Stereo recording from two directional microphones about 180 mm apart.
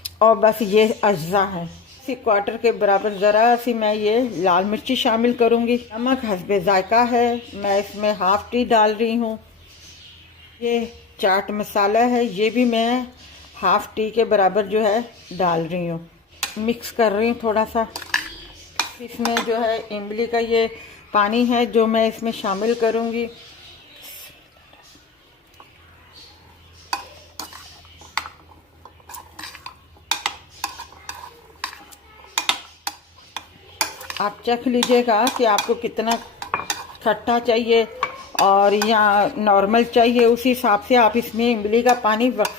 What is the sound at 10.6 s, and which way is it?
A woman's voice, 50° left (ahead or behind).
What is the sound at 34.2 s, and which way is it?
A woman's voice, 35° left (ahead or behind).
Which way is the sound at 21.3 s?
40° left (ahead or behind).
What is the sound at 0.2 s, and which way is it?
A woman's voice, 30° left (ahead or behind).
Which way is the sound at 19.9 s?
25° left (ahead or behind).